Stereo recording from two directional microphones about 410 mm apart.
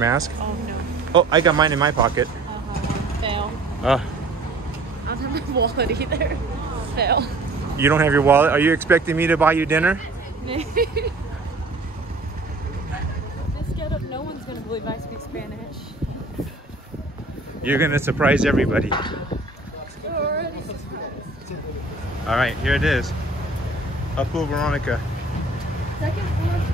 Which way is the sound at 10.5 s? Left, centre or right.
Centre.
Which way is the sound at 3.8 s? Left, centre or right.
Centre.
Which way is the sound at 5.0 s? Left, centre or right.
Right.